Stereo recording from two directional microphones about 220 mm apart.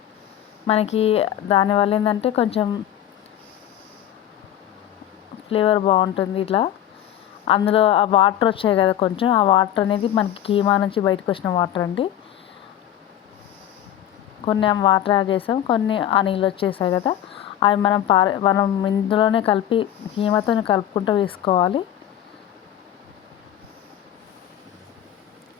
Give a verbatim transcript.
మనకి దానివల్ల ఏంటంటే కొంచెం ఫ్లేవర్ బాగుంటుంది. ఇట్లా అందులో ఆ వాటర్ వచ్చాయి కదా కొంచెం, ఆ వాటర్ అనేది మనకి కీమా నుంచి బయటకు వచ్చిన వాటర్ అండి. కొన్ని వాటర్ యాడ్ చేసాం, కొన్ని ఆ నీళ్ళు వచ్చేసాయి కదా, అవి మనం పారే మనం ఇందులోనే కలిపి కీమాతో కలుపుకుంటూ వేసుకోవాలి.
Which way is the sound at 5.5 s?
25° left (ahead or behind).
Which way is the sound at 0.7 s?
25° left (ahead or behind).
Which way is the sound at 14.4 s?
25° left (ahead or behind).